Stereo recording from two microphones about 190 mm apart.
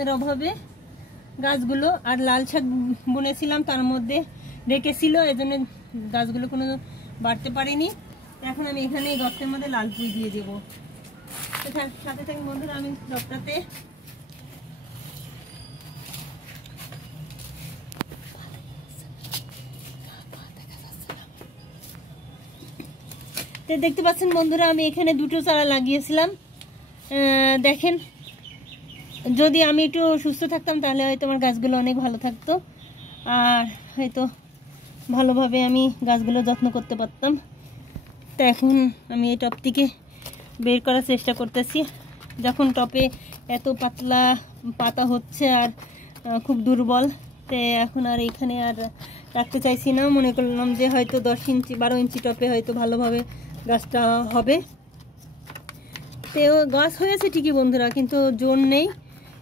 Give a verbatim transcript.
এর অভাবে গাছগুলো আর লাল শাক বুনেছিলাম তার মধ্যে রেখেছিল, এজন্য গাছগুলো কোনো বাড়তে পারেনি। এখন আমি এখানে এই গর্তের মধ্যে লাল পুঁই দিয়ে দেবো। সাথে থাকুন বন্ধুরা, আমি টবটাতে দেখতে পাচ্ছেন বন্ধুরা, আমি এখানে দুটো চারা লাগিয়েছিলাম। দেখেন, যদি আমি একটু সুস্থ থাকতাম তাহলে হয়তো আমার গাছগুলো অনেক ভালো থাকতো, আর হয়তো ভালোভাবে আমি গাছগুলো যত্ন করতে পারতাম। তো এখন আমি এই টব থেকে বের করার চেষ্টা করতেছি। যখন টবে এত পাতলা পাতা হচ্ছে আর খুব দুর্বল, তো এখন আর এখানে আর রাখতে চাইছি না। মনে করলাম যে হয়তো দশ ইঞ্চি বারো ইঞ্চি টবে হয়তো ভালোভাবে গাছটা হবে। তো গাছ হয়েছে ঠিকই বন্ধুরা, কিন্তু জোর নেই।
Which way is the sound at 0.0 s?
55° left (ahead or behind).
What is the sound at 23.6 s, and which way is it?
Speech, 35° left (ahead or behind).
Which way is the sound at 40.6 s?
35° left (ahead or behind).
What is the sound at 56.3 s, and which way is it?
Speech, 50° left (ahead or behind).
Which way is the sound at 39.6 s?
55° left (ahead or behind).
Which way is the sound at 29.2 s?
40° left (ahead or behind).